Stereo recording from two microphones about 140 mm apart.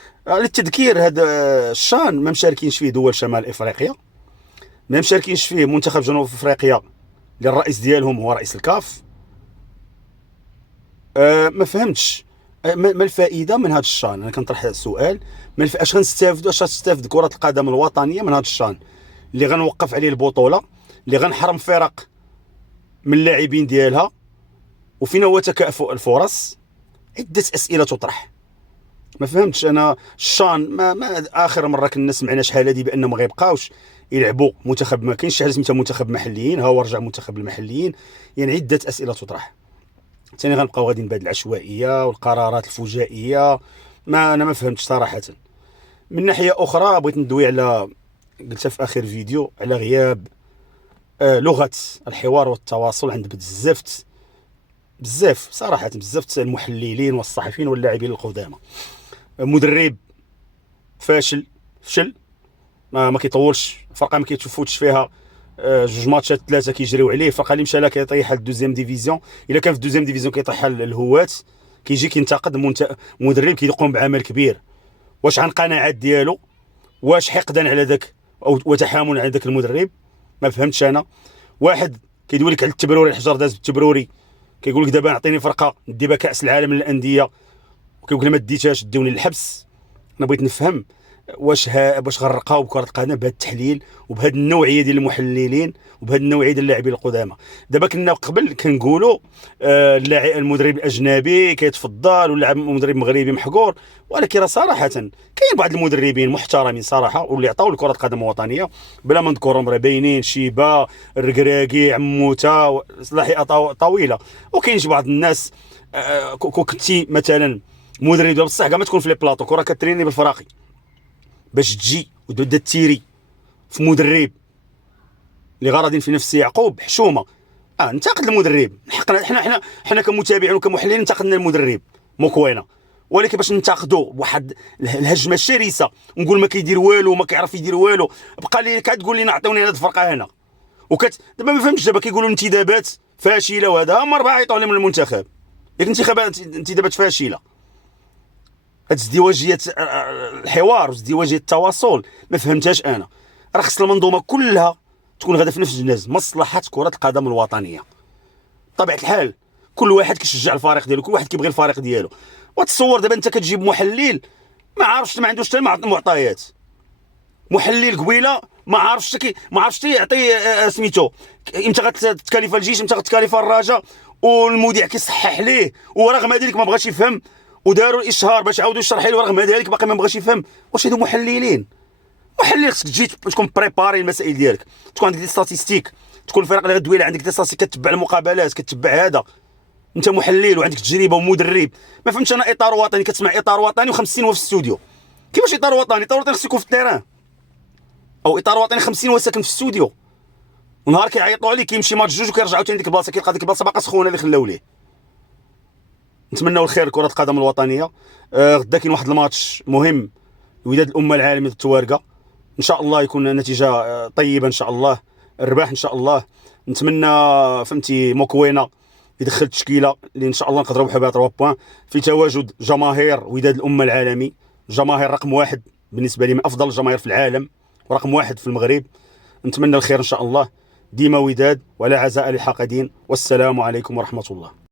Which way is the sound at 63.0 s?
45° right (ahead or behind).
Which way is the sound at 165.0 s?
40° right (ahead or behind).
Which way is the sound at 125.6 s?
35° right (ahead or behind).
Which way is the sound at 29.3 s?
40° right (ahead or behind).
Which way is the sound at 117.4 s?
55° right (ahead or behind).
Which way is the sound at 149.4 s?
30° right (ahead or behind).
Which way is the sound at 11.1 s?
35° right (ahead or behind).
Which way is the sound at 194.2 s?
45° right (ahead or behind).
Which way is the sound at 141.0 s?
40° right (ahead or behind).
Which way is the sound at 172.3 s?
30° right (ahead or behind).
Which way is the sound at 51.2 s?
40° right (ahead or behind).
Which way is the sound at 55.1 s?
35° right (ahead or behind).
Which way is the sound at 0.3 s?
35° right (ahead or behind).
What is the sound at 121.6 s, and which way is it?
Speech, 40° right (ahead or behind).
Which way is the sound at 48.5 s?
25° right (ahead or behind).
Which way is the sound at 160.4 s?
40° right (ahead or behind).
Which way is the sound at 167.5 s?
30° right (ahead or behind).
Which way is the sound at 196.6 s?
25° right (ahead or behind).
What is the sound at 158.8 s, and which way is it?
Speech, 35° right (ahead or behind).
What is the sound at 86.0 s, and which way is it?
Speech, 45° right (ahead or behind).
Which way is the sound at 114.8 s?
45° right (ahead or behind).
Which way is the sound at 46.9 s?
40° right (ahead or behind).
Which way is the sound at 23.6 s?
35° right (ahead or behind).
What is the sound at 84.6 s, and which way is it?
A man's voice, 40° right (ahead or behind).